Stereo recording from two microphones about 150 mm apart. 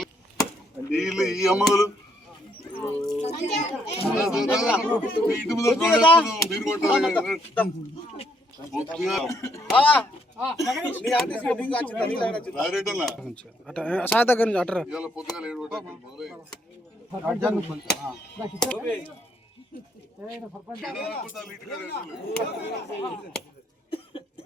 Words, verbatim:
వీళ్ళు ఈ అమ్మలు ఇంటి ముందు మీరు కొట్టాలి. సార్ దగ్గర నుంచి అట్రా పొద్దుగా ఏడు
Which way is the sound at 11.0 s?
5° left (ahead or behind).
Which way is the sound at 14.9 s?
5° right (ahead or behind).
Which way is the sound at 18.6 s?
5° left (ahead or behind).